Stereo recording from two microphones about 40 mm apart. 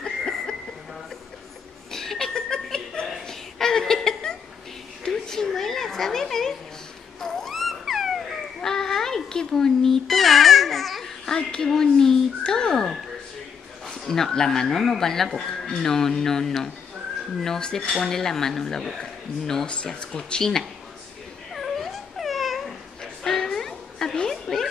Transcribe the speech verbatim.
Tú, Chimuela, ¿sabes? Ay, qué bonito habla. Ay, qué bonito. No, la mano no va en la boca. No, no, no. No se pone la mano en la boca. No seas cochina.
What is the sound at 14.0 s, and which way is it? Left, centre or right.
Speech, centre.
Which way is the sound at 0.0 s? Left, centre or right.
Centre.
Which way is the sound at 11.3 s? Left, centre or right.
Centre.